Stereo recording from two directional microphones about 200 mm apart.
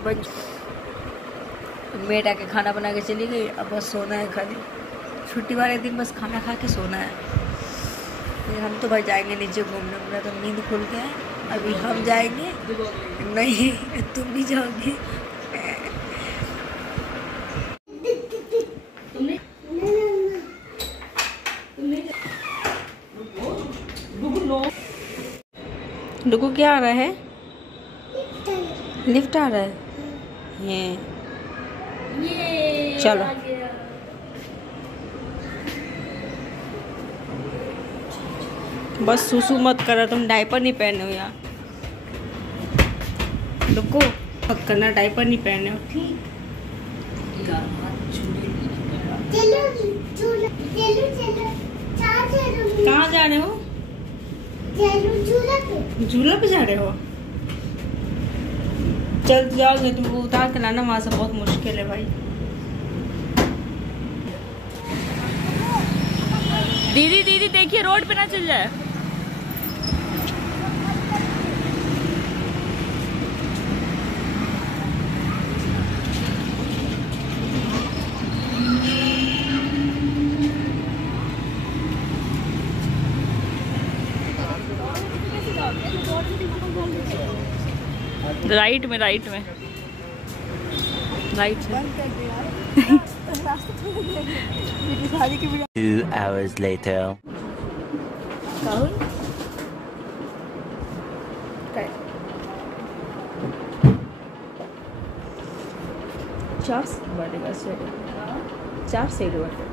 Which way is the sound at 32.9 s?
5° right (ahead or behind).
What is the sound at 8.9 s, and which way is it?
Speech, 5° right (ahead or behind).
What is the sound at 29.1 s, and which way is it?
Speech, 5° right (ahead or behind).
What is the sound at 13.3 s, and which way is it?
Speech, 5° right (ahead or behind).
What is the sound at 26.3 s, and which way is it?
A woman's voice, 5° right (ahead or behind).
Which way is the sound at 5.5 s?
5° right (ahead or behind).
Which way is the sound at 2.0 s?
Centre (ahead or behind).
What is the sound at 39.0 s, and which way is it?
Speech, 5° right (ahead or behind).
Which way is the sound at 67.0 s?
20° right (ahead or behind).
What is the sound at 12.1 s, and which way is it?
Speech, 5° right (ahead or behind).